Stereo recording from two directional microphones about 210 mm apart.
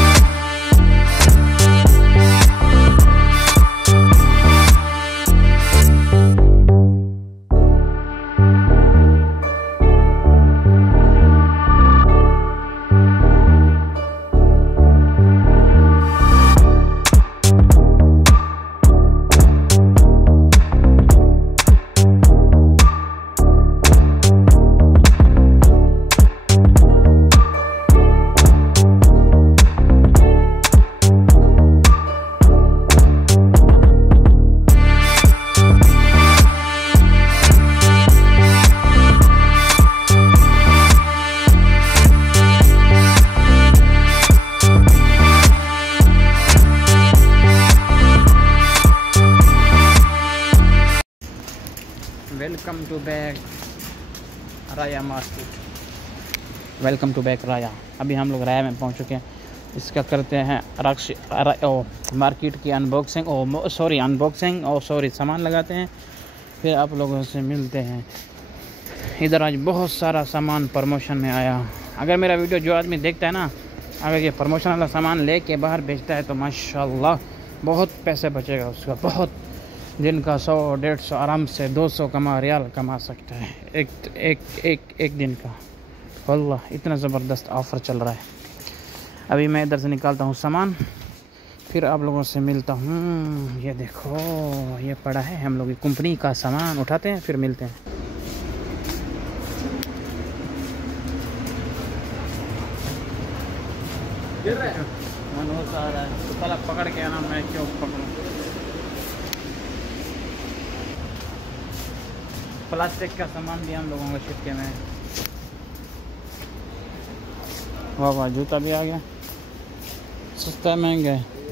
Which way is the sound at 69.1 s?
Centre (ahead or behind).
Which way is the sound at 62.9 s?
5° left (ahead or behind).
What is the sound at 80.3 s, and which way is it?
Speech, 5° right (ahead or behind).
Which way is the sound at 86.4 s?
5° right (ahead or behind).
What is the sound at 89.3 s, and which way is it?
Speech, 5° right (ahead or behind).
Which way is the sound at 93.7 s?
5° right (ahead or behind).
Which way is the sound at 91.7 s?
20° right (ahead or behind).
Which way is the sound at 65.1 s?
20° right (ahead or behind).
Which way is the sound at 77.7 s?
15° right (ahead or behind).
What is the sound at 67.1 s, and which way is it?
Speech, centre (ahead or behind).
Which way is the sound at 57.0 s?
20° right (ahead or behind).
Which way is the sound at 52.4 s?
5° left (ahead or behind).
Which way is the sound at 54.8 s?
5° left (ahead or behind).